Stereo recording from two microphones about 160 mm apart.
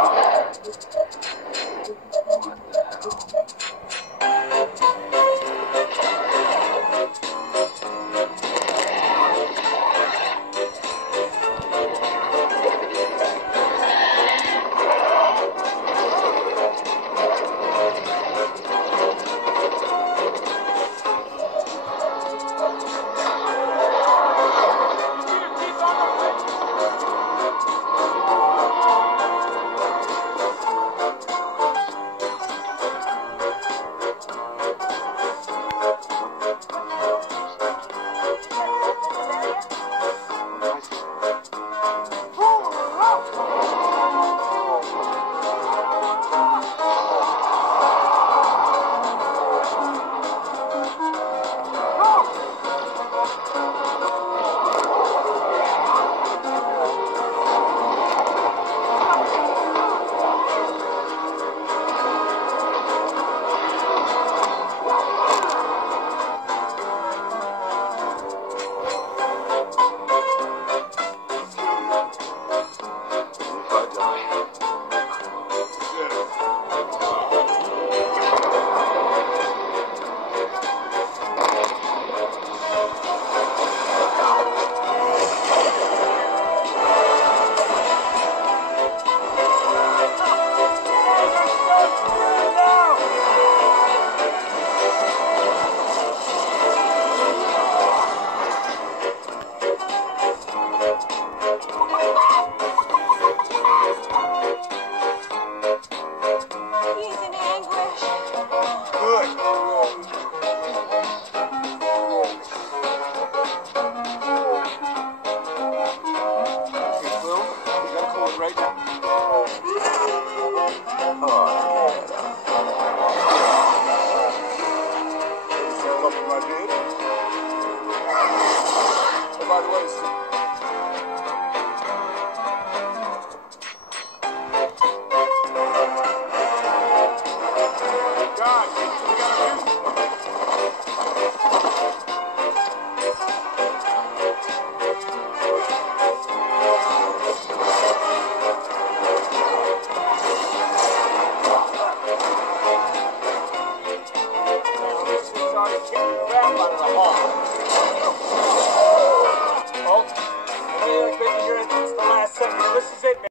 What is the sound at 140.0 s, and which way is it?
Music, 35° left (ahead or behind).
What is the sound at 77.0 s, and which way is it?
Music, 35° left (ahead or behind).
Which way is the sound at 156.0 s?
35° left (ahead or behind).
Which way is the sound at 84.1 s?
30° left (ahead or behind).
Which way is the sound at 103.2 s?
15° left (ahead or behind).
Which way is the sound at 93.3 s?
35° left (ahead or behind).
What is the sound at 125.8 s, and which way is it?
Music, 30° left (ahead or behind).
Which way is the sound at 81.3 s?
30° left (ahead or behind).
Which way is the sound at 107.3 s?
35° left (ahead or behind).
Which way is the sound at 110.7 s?
35° left (ahead or behind).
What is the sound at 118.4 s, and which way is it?
Speech, 35° left (ahead or behind).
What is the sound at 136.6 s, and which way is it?
Music, 30° left (ahead or behind).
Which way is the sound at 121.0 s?
30° left (ahead or behind).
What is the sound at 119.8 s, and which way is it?
Music, 50° left (ahead or behind).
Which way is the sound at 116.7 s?
35° left (ahead or behind).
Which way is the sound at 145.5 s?
35° left (ahead or behind).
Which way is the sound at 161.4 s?
35° left (ahead or behind).